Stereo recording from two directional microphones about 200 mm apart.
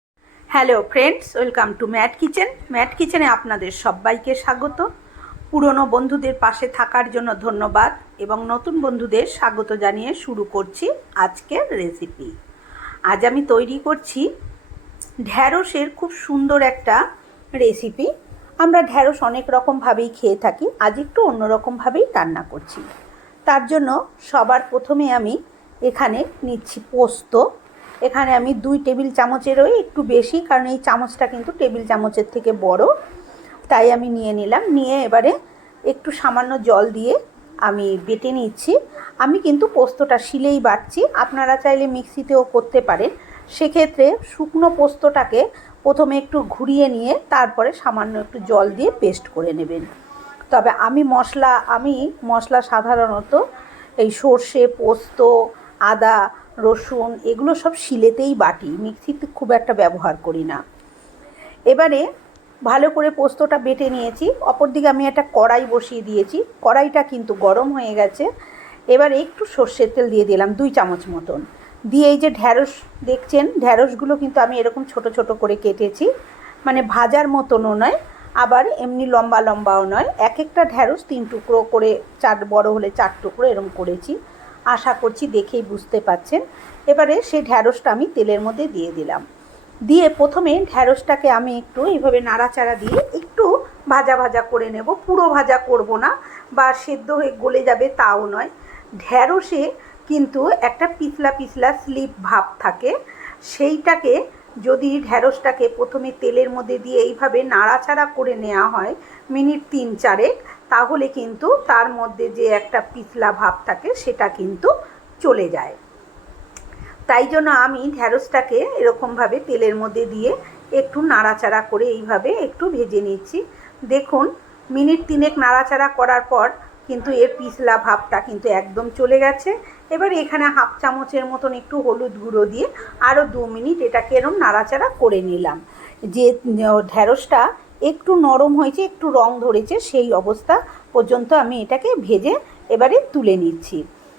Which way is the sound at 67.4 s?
35° right (ahead or behind).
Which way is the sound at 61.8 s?
25° right (ahead or behind).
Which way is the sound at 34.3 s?
35° right (ahead or behind).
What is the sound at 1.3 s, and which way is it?
A woman's voice, 5° right (ahead or behind).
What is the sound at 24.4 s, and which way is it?
A woman's voice, 40° right (ahead or behind).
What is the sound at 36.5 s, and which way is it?
A woman's voice, 35° right (ahead or behind).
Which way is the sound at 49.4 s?
20° right (ahead or behind).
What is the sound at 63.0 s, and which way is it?
Speech, centre (ahead or behind).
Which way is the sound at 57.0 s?
35° right (ahead or behind).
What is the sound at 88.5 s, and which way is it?
A woman's voice, 35° right (ahead or behind).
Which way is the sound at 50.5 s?
5° left (ahead or behind).